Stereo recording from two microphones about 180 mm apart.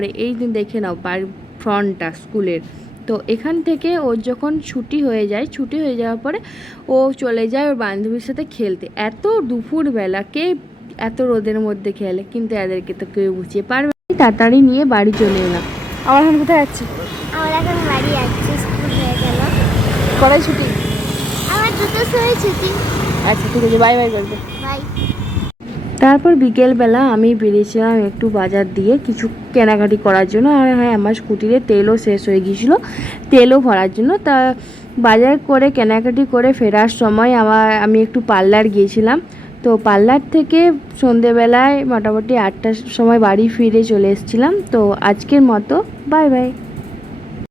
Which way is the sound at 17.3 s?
10° right (ahead or behind).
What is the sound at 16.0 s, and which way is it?
Speech, 15° right (ahead or behind).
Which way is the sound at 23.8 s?
25° right (ahead or behind).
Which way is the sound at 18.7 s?
5° right (ahead or behind).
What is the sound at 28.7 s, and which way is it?
Speech, 20° right (ahead or behind).